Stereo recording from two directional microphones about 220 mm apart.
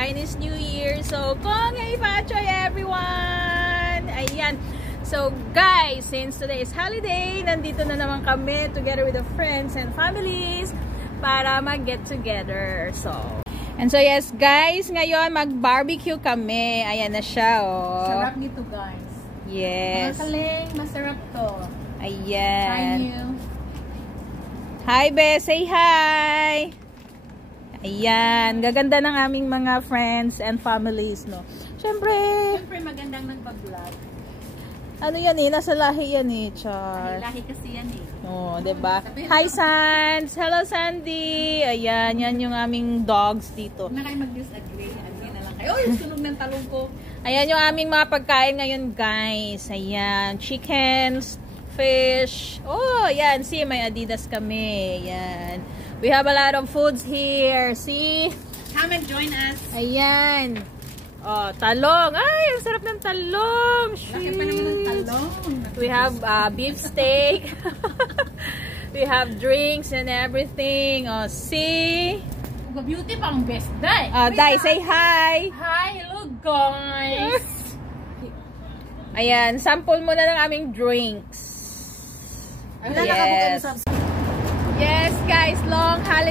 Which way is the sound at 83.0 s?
5° left (ahead or behind).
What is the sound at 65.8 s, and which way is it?
Speech, 10° right (ahead or behind).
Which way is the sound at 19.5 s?
5° left (ahead or behind).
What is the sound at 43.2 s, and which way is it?
Speech, centre (ahead or behind).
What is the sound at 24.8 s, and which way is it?
Speech, centre (ahead or behind).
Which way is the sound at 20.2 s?
15° left (ahead or behind).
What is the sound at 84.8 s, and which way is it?
Vehicle, 5° right (ahead or behind).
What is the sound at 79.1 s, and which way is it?
A woman's voice, 5° left (ahead or behind).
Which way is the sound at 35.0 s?
15° left (ahead or behind).